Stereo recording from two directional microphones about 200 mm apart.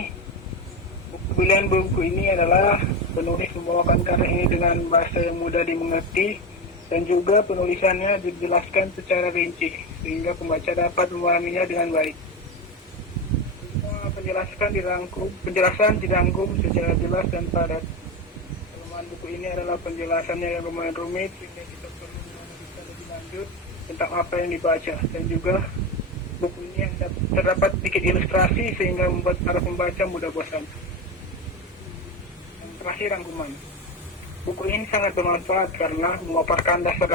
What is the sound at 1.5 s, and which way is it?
Speech, 40° left (ahead or behind).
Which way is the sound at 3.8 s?
40° left (ahead or behind).